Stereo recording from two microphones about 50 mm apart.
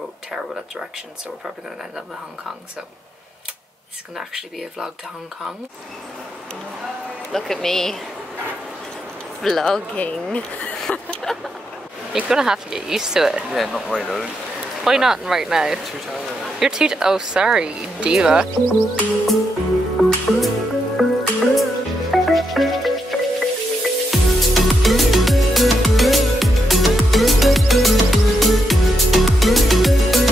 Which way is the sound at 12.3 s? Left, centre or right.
Centre.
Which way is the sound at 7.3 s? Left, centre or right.
Centre.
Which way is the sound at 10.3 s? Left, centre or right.
Left.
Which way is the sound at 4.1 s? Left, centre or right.
Centre.